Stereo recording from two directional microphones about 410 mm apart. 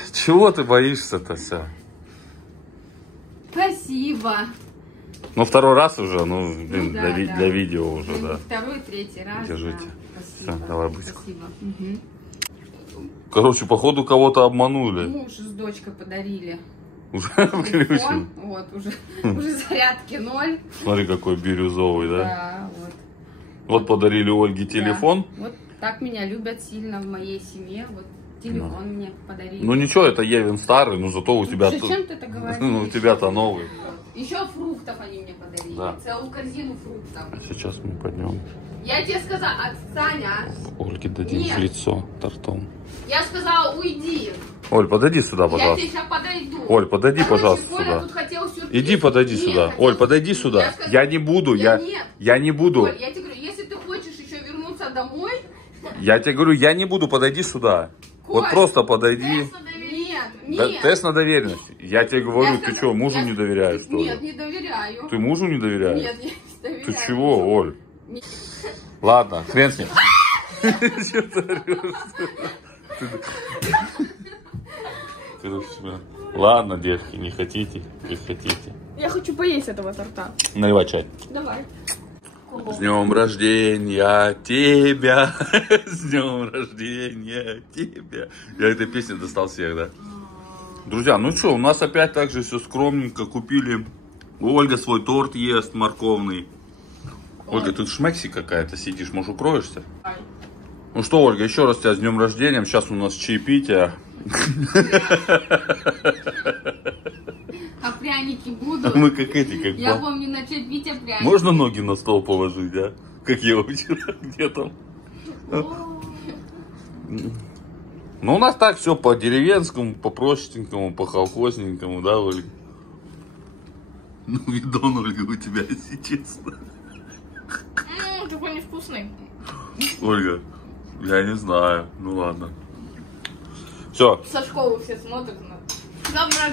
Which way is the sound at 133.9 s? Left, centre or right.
Centre.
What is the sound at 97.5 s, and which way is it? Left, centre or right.
Speech, centre.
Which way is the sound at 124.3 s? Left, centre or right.
Centre.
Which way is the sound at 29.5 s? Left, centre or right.
Centre.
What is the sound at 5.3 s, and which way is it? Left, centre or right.
A man's voice, centre.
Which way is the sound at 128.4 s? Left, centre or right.
Centre.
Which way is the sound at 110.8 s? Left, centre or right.
Centre.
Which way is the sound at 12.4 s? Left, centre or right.
Right.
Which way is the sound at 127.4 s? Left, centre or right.
Centre.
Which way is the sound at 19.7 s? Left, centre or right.
Centre.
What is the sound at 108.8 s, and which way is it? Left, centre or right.
Speech, centre.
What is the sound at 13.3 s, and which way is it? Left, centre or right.
A man's voice, centre.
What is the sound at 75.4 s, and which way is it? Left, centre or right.
Speech, centre.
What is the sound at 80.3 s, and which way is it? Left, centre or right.
Speech, centre.